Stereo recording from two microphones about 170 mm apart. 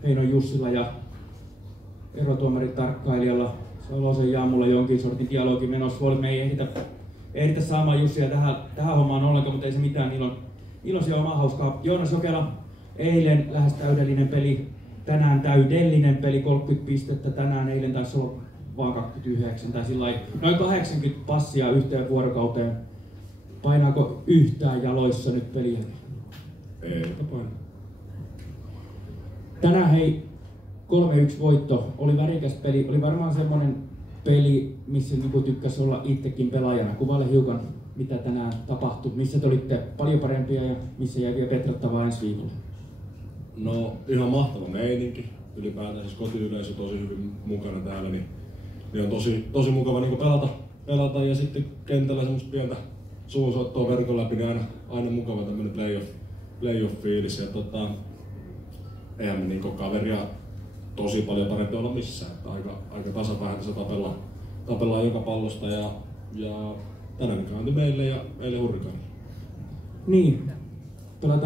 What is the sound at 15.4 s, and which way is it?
A man's voice, 45° left (ahead or behind).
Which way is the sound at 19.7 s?
40° left (ahead or behind).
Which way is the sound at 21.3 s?
40° left (ahead or behind).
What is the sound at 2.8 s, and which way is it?
A man's voice, 45° left (ahead or behind).